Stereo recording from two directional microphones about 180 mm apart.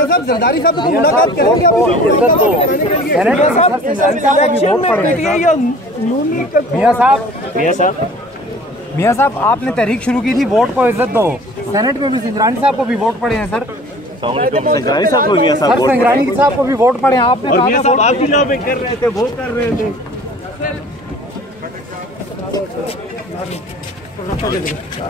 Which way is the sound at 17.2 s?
30° left (ahead or behind).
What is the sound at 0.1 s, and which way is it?
Speech, 55° left (ahead or behind).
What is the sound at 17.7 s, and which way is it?
Speech, 40° left (ahead or behind).